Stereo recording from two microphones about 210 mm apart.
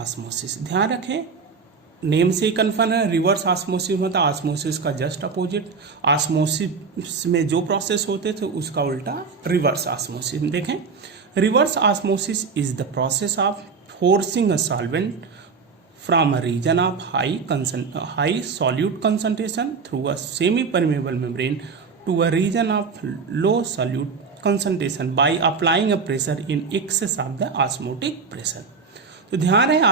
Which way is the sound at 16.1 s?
55° right (ahead or behind).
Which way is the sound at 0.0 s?
55° right (ahead or behind).